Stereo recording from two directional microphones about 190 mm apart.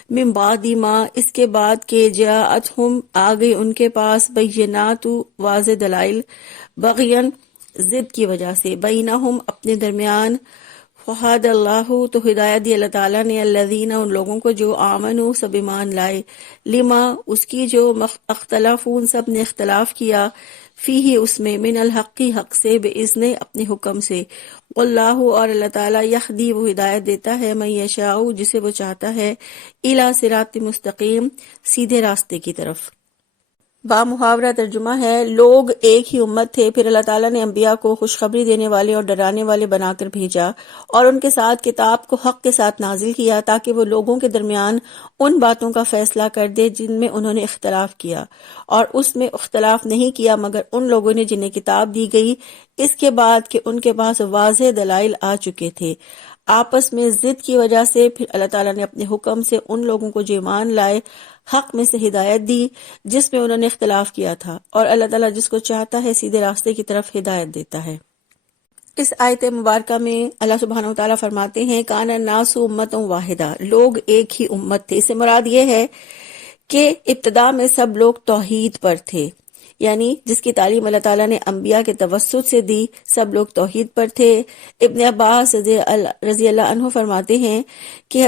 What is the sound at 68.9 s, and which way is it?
A woman's voice, 15° left (ahead or behind).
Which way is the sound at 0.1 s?
40° left (ahead or behind).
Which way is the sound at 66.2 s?
30° left (ahead or behind).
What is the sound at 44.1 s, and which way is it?
A woman's voice, 25° left (ahead or behind).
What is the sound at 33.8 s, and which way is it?
Speech, 15° left (ahead or behind).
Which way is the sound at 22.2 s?
45° left (ahead or behind).